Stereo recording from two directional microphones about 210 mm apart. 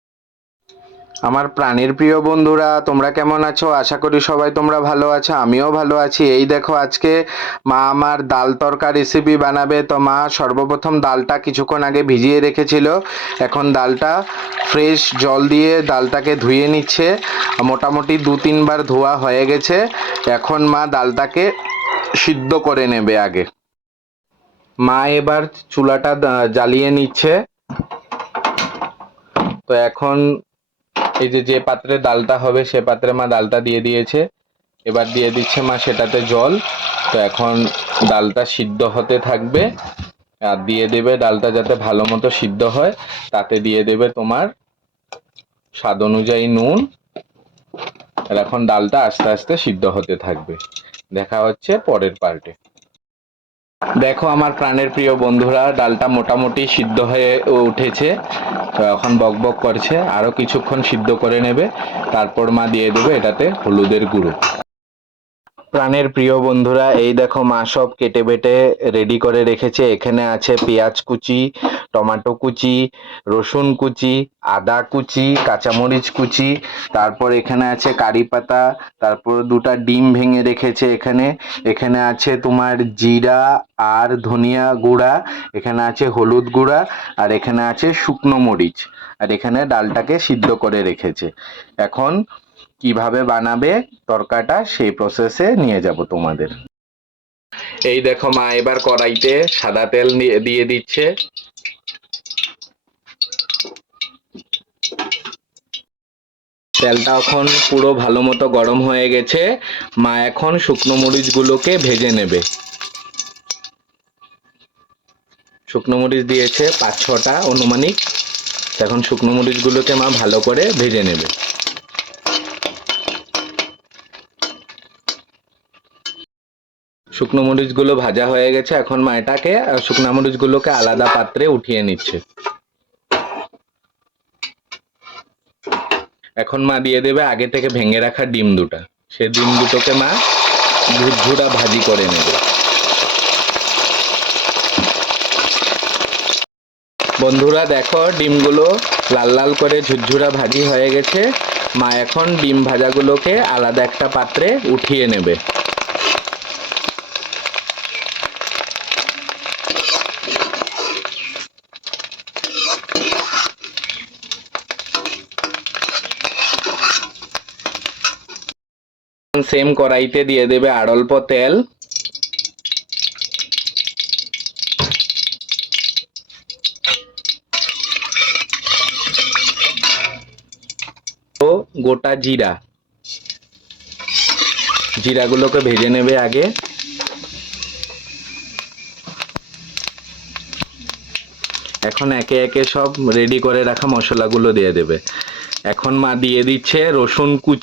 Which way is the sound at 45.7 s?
25° right (ahead or behind).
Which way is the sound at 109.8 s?
30° right (ahead or behind).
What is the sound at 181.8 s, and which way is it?
Speech, 30° right (ahead or behind).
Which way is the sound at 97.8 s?
40° right (ahead or behind).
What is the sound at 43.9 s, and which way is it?
Speech, 25° right (ahead or behind).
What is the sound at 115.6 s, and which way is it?
Speech, 30° right (ahead or behind).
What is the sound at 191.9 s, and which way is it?
Speech, 30° right (ahead or behind).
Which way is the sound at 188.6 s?
10° left (ahead or behind).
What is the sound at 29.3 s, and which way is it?
A man's voice, 15° right (ahead or behind).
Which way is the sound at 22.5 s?
10° right (ahead or behind).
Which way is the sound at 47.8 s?
30° right (ahead or behind).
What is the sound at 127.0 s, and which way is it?
Speech, 25° right (ahead or behind).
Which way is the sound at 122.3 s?
Centre (ahead or behind).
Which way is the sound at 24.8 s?
10° right (ahead or behind).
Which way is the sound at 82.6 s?
15° right (ahead or behind).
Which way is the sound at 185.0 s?
25° right (ahead or behind).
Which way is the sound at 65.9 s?
30° right (ahead or behind).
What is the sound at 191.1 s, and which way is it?
Crumpling, 5° left (ahead or behind).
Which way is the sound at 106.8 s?
35° right (ahead or behind).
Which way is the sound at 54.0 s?
25° right (ahead or behind).